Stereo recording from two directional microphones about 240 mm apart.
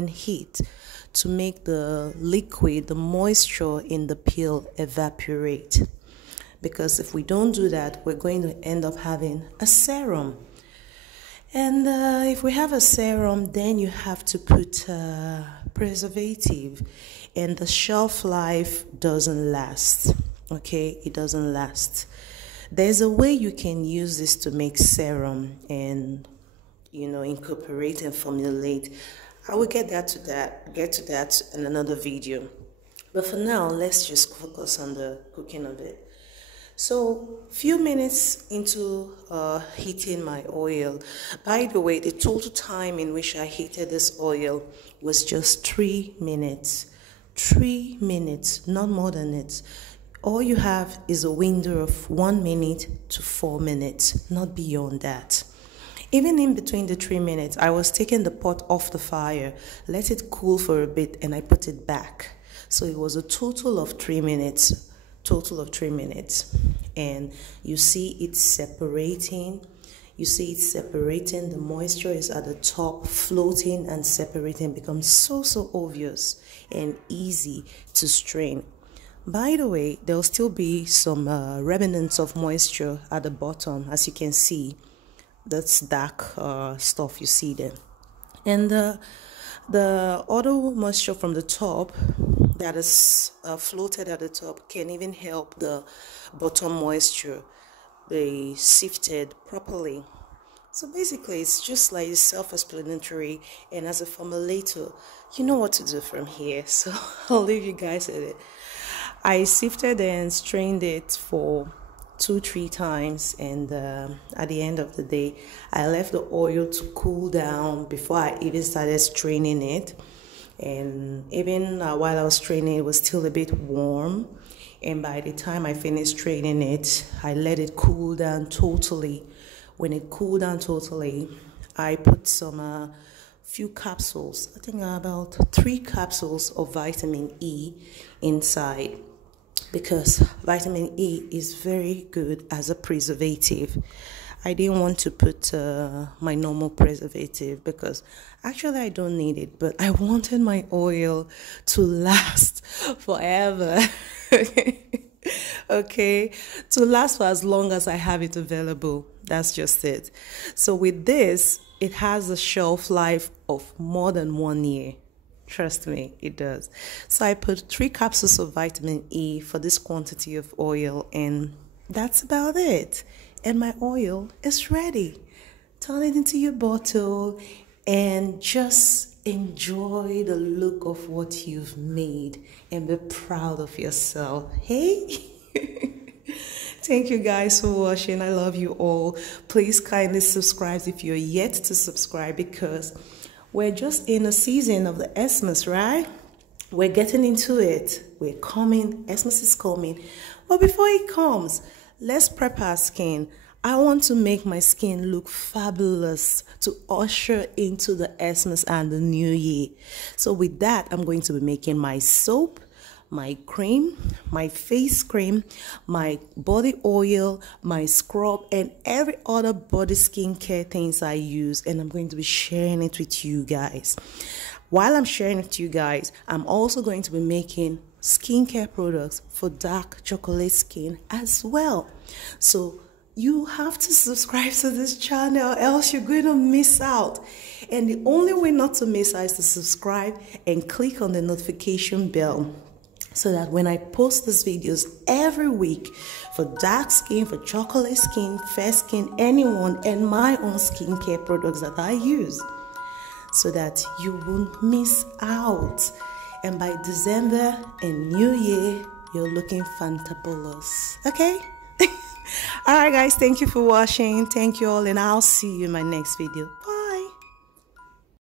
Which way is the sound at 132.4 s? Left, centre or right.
Right.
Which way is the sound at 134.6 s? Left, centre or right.
Right.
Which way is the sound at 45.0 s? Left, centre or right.
Right.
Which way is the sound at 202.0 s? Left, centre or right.
Right.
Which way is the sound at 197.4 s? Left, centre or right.
Right.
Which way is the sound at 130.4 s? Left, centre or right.
Right.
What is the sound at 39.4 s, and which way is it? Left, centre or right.
Speech, right.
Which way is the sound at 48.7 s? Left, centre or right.
Right.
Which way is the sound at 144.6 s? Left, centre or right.
Right.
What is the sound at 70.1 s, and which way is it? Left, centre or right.
Speech, right.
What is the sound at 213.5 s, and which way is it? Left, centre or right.
A woman's voice, right.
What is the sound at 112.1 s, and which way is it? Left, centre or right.
A woman's voice, right.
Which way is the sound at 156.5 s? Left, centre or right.
Right.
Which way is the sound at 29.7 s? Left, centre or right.
Right.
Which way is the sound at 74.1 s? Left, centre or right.
Right.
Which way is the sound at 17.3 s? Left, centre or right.
Right.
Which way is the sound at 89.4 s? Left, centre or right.
Right.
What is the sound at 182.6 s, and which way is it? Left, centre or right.
A woman's voice, right.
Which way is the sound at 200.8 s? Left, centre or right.
Right.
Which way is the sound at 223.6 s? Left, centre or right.
Right.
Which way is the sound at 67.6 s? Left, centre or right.
Right.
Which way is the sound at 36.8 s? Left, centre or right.
Right.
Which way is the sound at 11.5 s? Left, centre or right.
Right.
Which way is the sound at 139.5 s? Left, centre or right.
Right.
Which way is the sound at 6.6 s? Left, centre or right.
Right.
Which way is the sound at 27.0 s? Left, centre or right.
Right.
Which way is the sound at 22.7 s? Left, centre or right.
Right.